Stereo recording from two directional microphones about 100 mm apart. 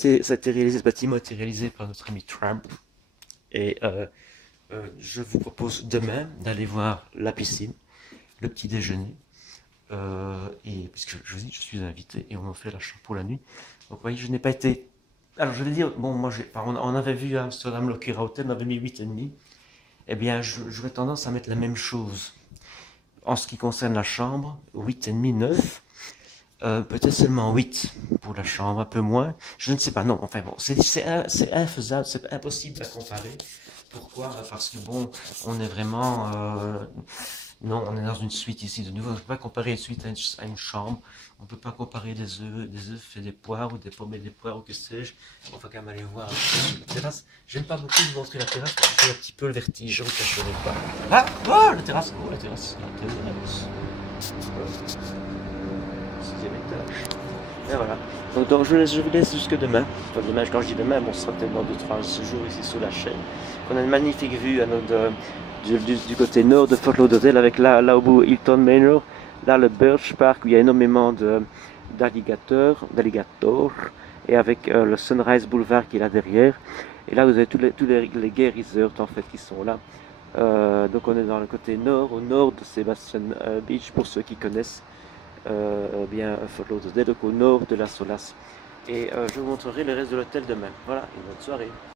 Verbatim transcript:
ça a été réalisé, ce bâtiment a été réalisé par notre ami Trump. Et euh, euh, je vous propose demain d'aller voir la piscine, le petit déjeuner. Euh, et puisque je vous dis, je suis invité et on m'a fait la chambre pour la nuit. Donc vous voyez, je n'ai pas été... Alors je vais dire, bon, moi, j'ai, on, on avait vu à Amsterdam le Kira Hotel, on avait mis huit virgule cinq. Eh bien, j'aurais tendance à mettre la même chose. En ce qui concerne la chambre, huit virgule cinq, neuf. Euh, peut-être seulement huit pour la chambre, un peu moins. Je ne sais pas, non, enfin bon, c'est, c'est, c'est infaisable, c'est impossible à comparer. Pourquoi? Parce que bon, on est vraiment... Euh, non, on est dans une suite ici, de nouveau, on ne peut pas comparer une suite à une, à une chambre. On ne peut pas comparer des œufs, des œufs et des poires, ou des pommes et des poires, ou que sais-je. On va quand même aller voir la terrasse. J'aime pas beaucoup vous montrer la terrasse, parce que j'ai un petit peu le vertige, je ne vous cacherai pas. Ah, oh, la terrasse, oh, la terrasse, la terrasse. Sixième étage. Et voilà. Donc, donc je, laisse, je vous laisse jusque demain. Enfin, demain, quand je dis demain, bon, ce sera peut-être dans deux trois jours ici sous la chaîne. On a une magnifique vue à notre, du, du, du côté nord de Fort Lauderdale, avec là, là au bout Hilton Manor, là le Birch Park où il y a énormément de, d'alligators, d'alligators, et avec euh, le Sunrise Boulevard qui est là derrière. Et là, vous avez tous les, tous les, les gay resorts en fait qui sont là. Euh, donc, on est dans le côté nord, au nord de Sebastian euh, Beach, pour ceux qui connaissent. Euh, bien Fort Lauderdale, donc au nord de la Solace. Et euh, je vous montrerai le reste de l'hôtel demain. Voilà, une bonne soirée.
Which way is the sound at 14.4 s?
30° left (ahead or behind).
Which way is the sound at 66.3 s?
5° right (ahead or behind).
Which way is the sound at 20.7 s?
35° right (ahead or behind).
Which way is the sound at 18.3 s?
45° left (ahead or behind).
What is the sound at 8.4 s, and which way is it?
Speech, 20° left (ahead or behind).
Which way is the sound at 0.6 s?
Centre (ahead or behind).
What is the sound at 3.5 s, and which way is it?
Speech, 10° left (ahead or behind).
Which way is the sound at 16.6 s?
Centre (ahead or behind).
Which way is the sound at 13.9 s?
10° left (ahead or behind).